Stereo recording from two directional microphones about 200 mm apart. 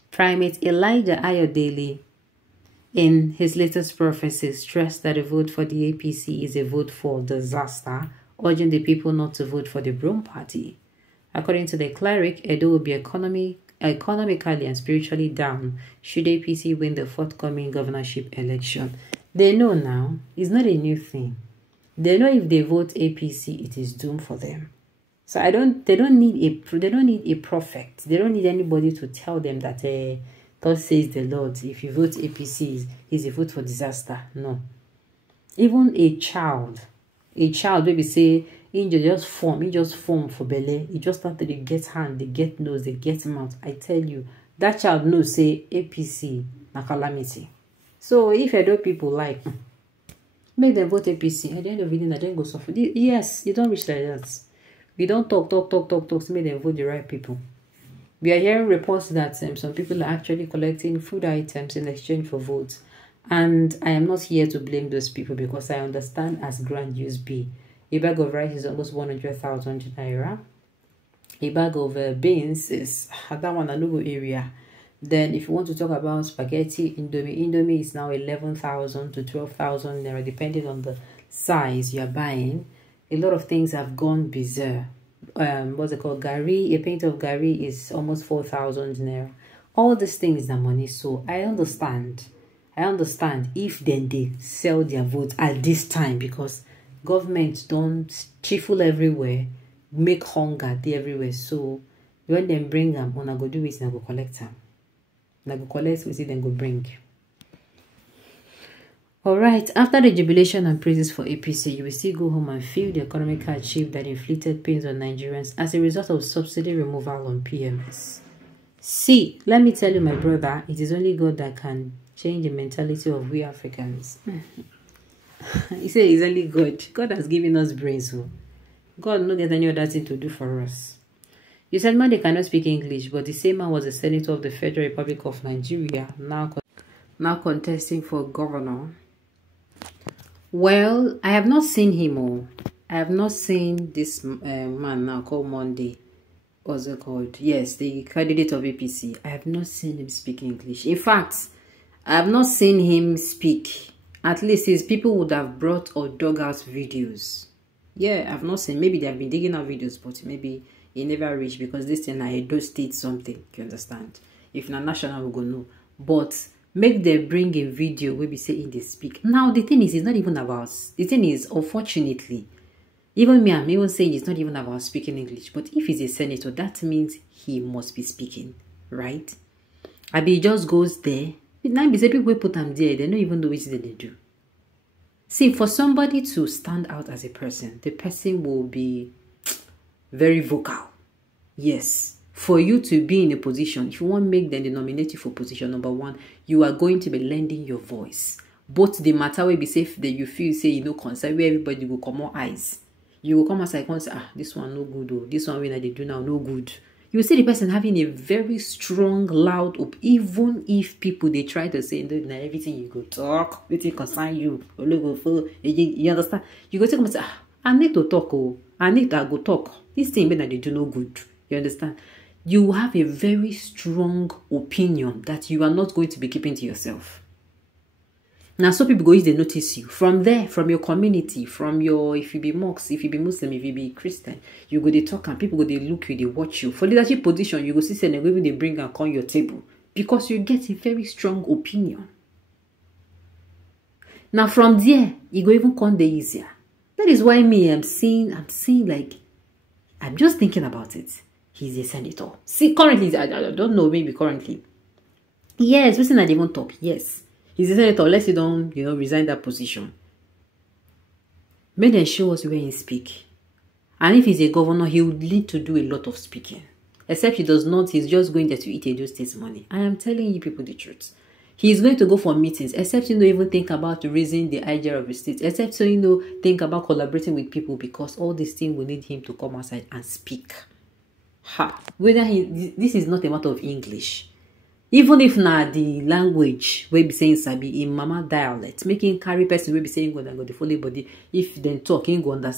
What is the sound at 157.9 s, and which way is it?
A woman's voice, 20° right (ahead or behind).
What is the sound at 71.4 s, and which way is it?
A woman's voice, 10° left (ahead or behind).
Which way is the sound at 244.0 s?
10° right (ahead or behind).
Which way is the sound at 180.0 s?
5° right (ahead or behind).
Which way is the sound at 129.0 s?
10° right (ahead or behind).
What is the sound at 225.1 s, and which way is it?
Speech, 5° right (ahead or behind).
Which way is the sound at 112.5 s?
5° right (ahead or behind).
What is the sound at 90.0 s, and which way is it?
Speech, 10° left (ahead or behind).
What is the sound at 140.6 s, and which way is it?
Speech, 5° right (ahead or behind).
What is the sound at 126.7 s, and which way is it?
Speech, 10° right (ahead or behind).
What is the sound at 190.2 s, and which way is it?
Speech, centre (ahead or behind).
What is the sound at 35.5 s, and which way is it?
Speech, 10° right (ahead or behind).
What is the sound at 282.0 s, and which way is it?
Speech, 35° right (ahead or behind).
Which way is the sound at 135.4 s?
25° right (ahead or behind).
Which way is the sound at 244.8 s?
5° right (ahead or behind).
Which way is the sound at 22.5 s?
10° right (ahead or behind).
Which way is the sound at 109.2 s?
10° right (ahead or behind).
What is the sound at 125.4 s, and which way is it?
Speech, 20° right (ahead or behind).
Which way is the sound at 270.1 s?
5° right (ahead or behind).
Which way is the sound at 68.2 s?
10° left (ahead or behind).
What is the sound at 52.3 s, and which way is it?
Speech, centre (ahead or behind).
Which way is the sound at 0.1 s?
5° right (ahead or behind).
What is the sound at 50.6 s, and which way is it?
A woman's voice, 20° right (ahead or behind).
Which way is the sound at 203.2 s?
Centre (ahead or behind).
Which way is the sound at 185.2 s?
5° right (ahead or behind).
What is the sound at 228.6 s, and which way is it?
Speech, 5° right (ahead or behind).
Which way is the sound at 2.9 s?
10° right (ahead or behind).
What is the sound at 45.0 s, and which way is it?
A woman's voice, 10° right (ahead or behind).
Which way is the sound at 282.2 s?
20° right (ahead or behind).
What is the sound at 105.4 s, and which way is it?
Speech, 15° left (ahead or behind).